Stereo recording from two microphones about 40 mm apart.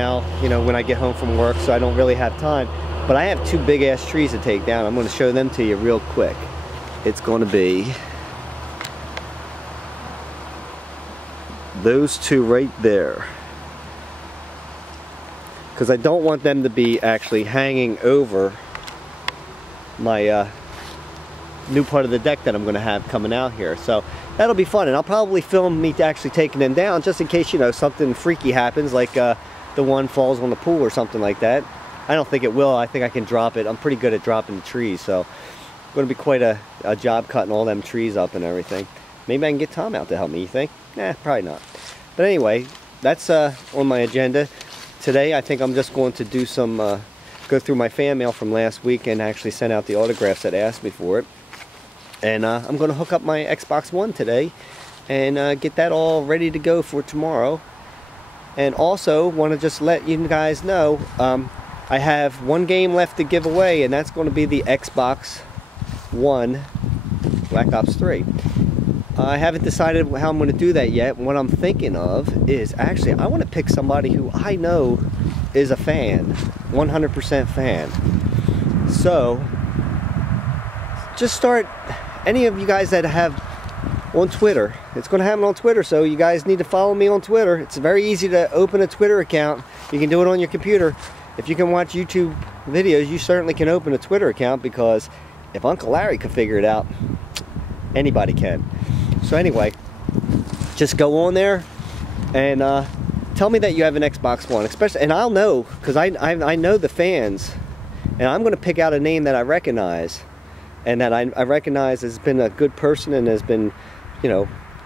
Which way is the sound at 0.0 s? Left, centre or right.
Centre.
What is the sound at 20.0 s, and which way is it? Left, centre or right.
Speech, centre.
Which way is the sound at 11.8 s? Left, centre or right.
Centre.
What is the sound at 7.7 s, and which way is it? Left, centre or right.
Speech, centre.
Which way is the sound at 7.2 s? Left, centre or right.
Right.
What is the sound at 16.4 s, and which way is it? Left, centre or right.
Speech, right.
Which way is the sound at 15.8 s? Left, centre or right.
Right.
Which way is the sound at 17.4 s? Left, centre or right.
Centre.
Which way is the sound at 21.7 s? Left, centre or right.
Centre.